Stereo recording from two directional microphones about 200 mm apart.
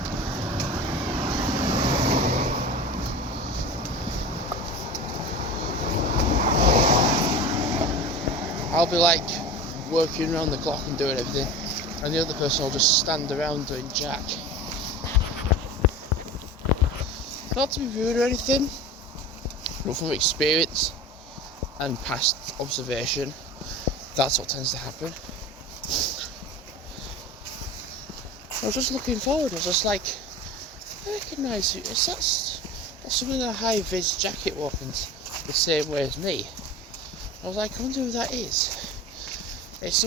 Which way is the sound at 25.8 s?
Centre (ahead or behind).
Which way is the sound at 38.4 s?
25° left (ahead or behind).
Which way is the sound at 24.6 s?
5° left (ahead or behind).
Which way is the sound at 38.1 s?
5° left (ahead or behind).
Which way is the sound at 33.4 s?
Centre (ahead or behind).